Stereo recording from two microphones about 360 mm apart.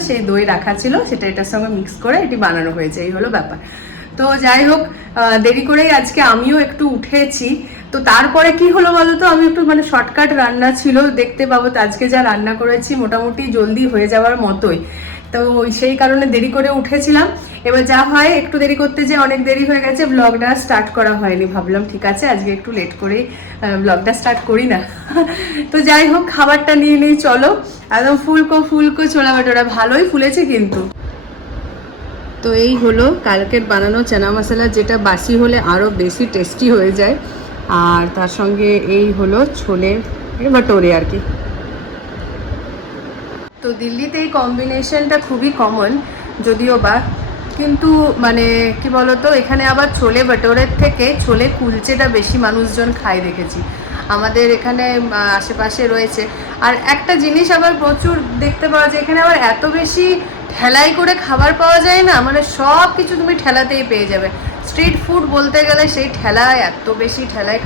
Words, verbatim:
সেই দই রাখা ছিল, সেটা এটার সঙ্গে মিক্স করে এটি বানানো হয়েছে, এই হলো ব্যাপার। তো যাই হোক, দেরি করেই আজকে আমিও একটু উঠেছি। তো তারপরে কি হলো বলো তো, আমি একটু মানে শর্টকাট রান্না ছিল, দেখতে পাবো তো আজকে যা রান্না করেছি মোটামুটি জলদি হয়ে যাওয়ার মতোই। তো সেই কারণে দেরি করে উঠেছিলাম। এবার যা হয়, একটু দেরি করতে যে অনেক দেরি হয়ে গেছে, ব্লগটা স্টার্ট করা হয়নি। ভাবলাম ঠিক আছে আজকে একটু লেট করে ব্লগটা স্টার্ট করি না। তো যাই হোক, খাবারটা নিয়ে নিই চলো। একদম ফুলকো ফুলকো ছোলা ভাটোরা, ভালোই ফুলেছে কিন্তু। তো এই হলো কালকের বানানো চানা মশলা, যেটা বাসি হলে আরও বেশি টেস্টি হয়ে যায়। আর তার সঙ্গে এই হলো ছোলে ভাটোরে আর কি। তো দিল্লিতে এই কম্বিনেশনটা খুবই কমন যদিও বা, কিন্তু মানে কি বলতো, এখানে আবার ছোলে ভাটোরের থেকে ছোলে কুলচেটা বেশি মানুষজন খায় দেখেছি। আমাদের এখানে আশেপাশে রয়েছে। আর একটা জিনিস আবার প্রচুর দেখতে পাওয়া যায়, এখানে আবার এত বেশি ঠেলাই করে খাবার পাওয়া যায় না, মানে সব কিছু তুমি ঠেলাতেই পেয়ে যাবে। স্ট্রিট ফুড বলতে গেলে সেই ঠেলায়, এত বেশি ঠেলায়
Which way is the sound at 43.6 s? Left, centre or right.
Centre.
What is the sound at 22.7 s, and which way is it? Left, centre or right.
A woman's voice, centre.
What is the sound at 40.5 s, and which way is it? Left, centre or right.
A man's voice, right.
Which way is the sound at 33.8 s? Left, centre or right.
Centre.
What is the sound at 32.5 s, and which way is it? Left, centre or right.
A woman's voice, centre.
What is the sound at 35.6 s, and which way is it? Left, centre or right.
A man's voice, right.